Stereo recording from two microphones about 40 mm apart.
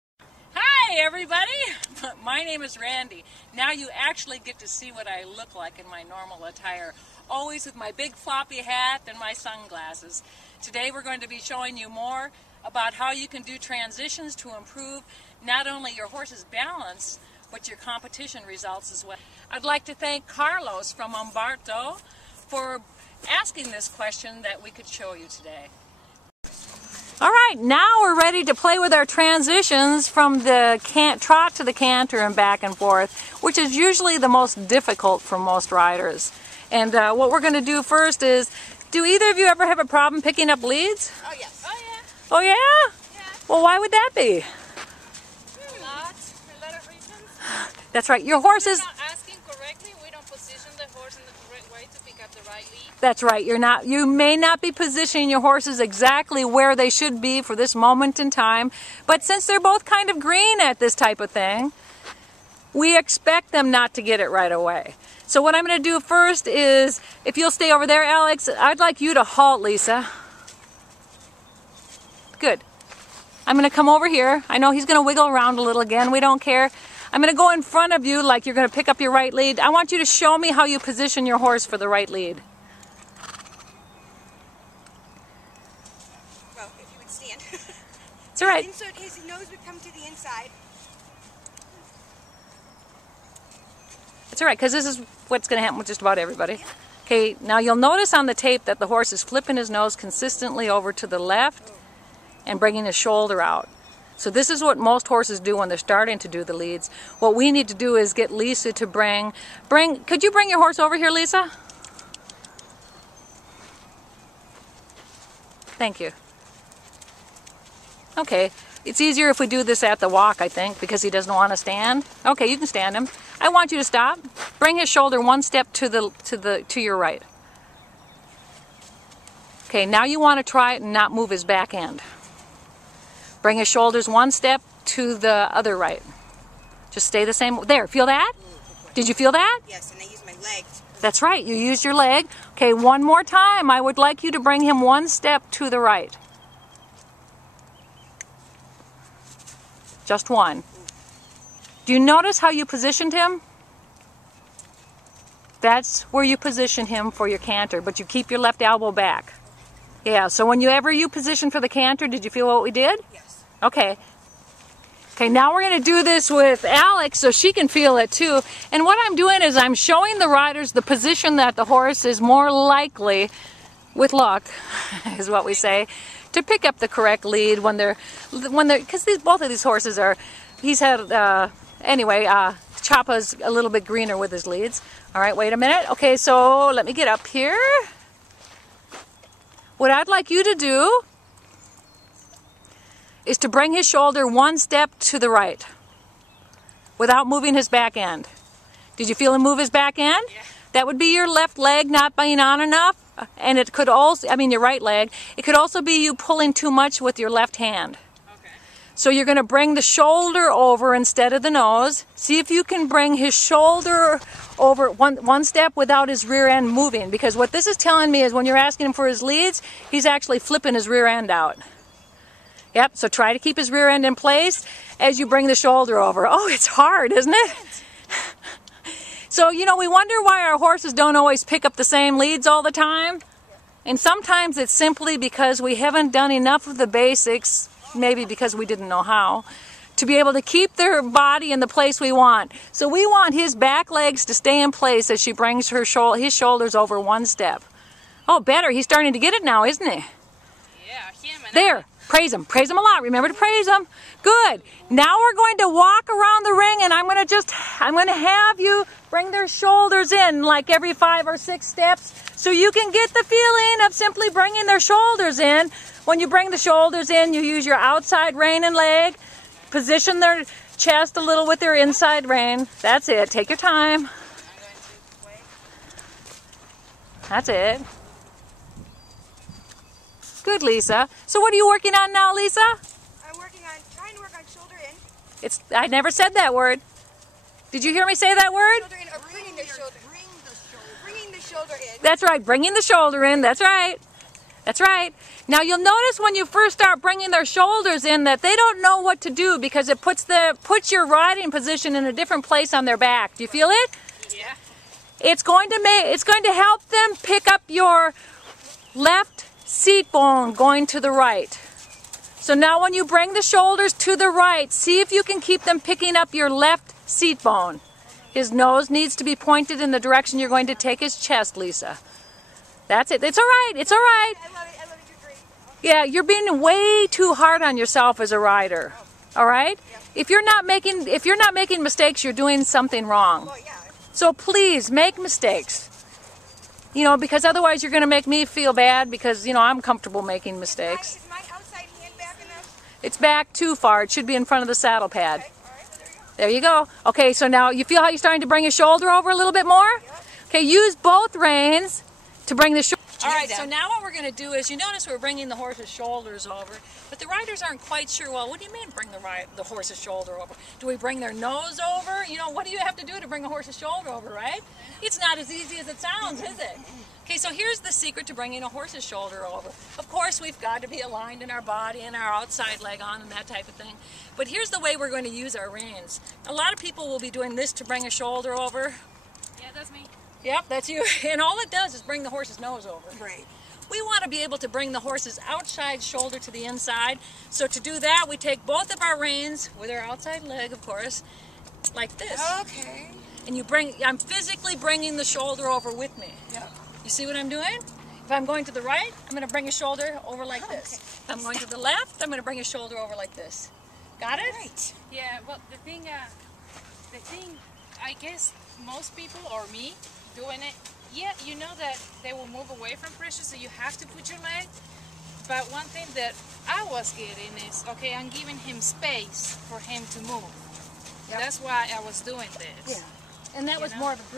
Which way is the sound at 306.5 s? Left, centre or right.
Left.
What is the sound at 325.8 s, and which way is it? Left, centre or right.
Speech, left.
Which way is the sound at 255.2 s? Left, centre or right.
Left.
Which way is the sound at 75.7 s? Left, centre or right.
Left.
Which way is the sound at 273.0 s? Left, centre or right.
Left.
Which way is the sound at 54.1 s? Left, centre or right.
Left.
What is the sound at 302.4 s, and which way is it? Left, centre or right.
Speech, left.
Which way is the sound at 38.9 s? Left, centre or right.
Left.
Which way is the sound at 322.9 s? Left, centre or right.
Left.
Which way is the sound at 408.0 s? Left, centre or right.
Centre.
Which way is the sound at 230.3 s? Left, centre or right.
Left.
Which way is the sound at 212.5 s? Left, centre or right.
Left.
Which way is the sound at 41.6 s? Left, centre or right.
Centre.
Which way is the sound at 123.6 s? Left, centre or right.
Centre.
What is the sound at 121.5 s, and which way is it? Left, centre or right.
Speech, left.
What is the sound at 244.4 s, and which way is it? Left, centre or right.
Speech, left.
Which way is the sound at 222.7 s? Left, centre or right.
Left.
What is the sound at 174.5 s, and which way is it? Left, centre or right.
Speech, centre.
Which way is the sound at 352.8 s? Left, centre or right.
Centre.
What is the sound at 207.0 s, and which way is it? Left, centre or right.
A woman's voice, left.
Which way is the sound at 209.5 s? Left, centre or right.
Centre.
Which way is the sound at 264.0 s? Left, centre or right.
Left.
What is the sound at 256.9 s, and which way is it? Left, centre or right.
Speech, left.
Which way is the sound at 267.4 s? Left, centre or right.
Left.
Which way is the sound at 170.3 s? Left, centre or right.
Centre.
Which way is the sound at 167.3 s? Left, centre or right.
Right.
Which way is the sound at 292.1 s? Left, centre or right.
Left.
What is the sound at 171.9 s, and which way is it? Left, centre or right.
Speech, right.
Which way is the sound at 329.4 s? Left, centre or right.
Left.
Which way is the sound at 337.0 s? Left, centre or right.
Left.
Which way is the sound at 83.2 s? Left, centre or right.
Right.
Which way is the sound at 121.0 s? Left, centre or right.
Left.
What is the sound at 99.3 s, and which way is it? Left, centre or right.
Speech, centre.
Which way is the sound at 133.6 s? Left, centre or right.
Centre.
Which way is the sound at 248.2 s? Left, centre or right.
Centre.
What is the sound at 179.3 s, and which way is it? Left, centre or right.
Speech, left.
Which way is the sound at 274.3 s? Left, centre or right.
Centre.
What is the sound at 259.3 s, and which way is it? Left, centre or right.
Speech, left.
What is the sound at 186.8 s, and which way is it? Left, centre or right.
Speech, left.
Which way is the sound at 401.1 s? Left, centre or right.
Centre.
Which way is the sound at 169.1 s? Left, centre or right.
Centre.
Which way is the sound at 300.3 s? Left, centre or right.
Left.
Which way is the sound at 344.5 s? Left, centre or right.
Left.